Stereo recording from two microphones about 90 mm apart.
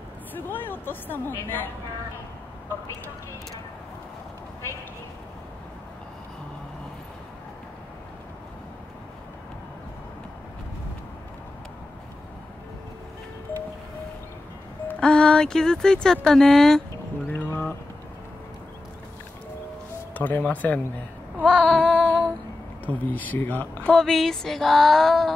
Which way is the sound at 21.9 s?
15° left (ahead or behind).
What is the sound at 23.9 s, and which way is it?
Music, 5° left (ahead or behind).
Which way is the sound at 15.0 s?
10° left (ahead or behind).